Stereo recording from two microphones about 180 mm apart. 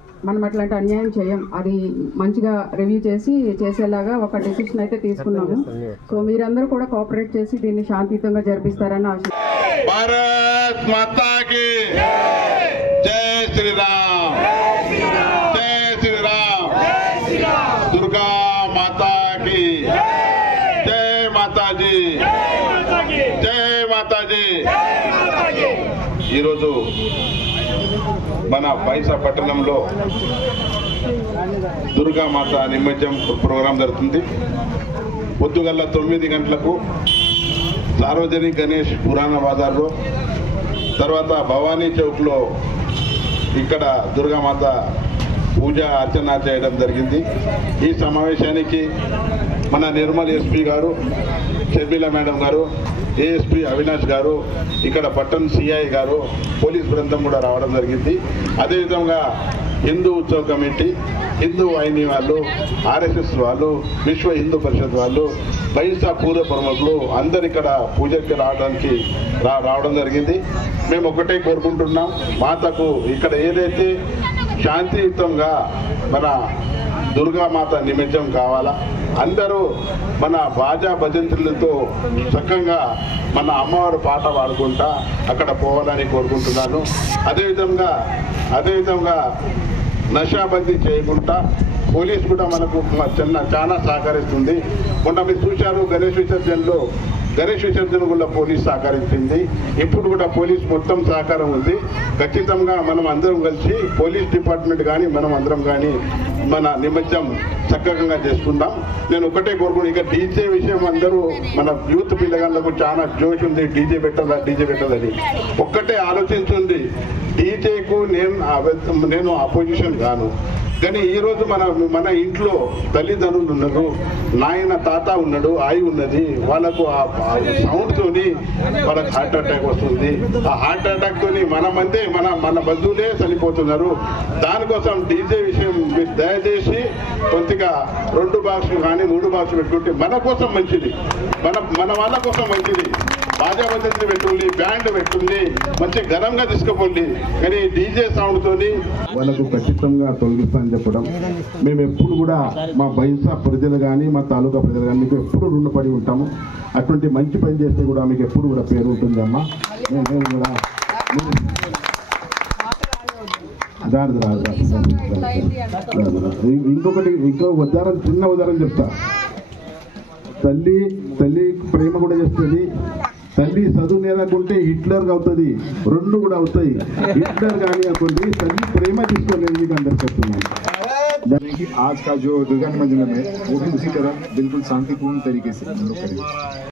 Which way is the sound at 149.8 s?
40° right (ahead or behind).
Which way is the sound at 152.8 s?
40° right (ahead or behind).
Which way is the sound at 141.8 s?
70° left (ahead or behind).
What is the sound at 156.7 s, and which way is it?
A man's voice, 45° right (ahead or behind).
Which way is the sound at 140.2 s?
75° left (ahead or behind).